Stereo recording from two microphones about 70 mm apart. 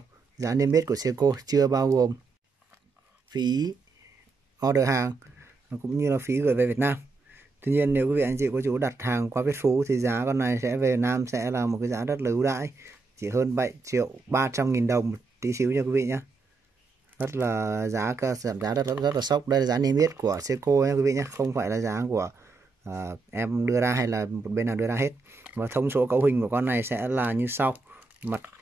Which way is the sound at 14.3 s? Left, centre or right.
Right.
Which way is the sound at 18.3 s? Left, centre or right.
Right.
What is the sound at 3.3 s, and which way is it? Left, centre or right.
Speech, right.